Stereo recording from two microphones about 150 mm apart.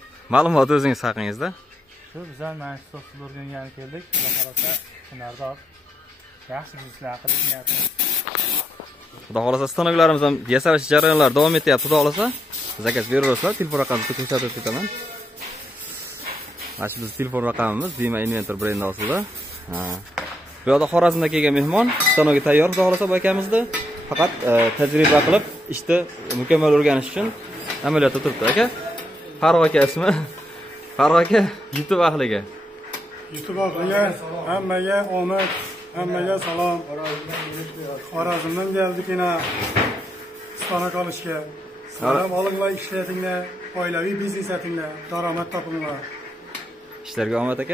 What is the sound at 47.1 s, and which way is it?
Speech, 5° right (ahead or behind).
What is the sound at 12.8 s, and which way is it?
Cutlery, 5° right (ahead or behind).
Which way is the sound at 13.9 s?
25° right (ahead or behind).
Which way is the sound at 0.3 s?
5° right (ahead or behind).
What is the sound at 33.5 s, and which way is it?
Speech, 10° right (ahead or behind).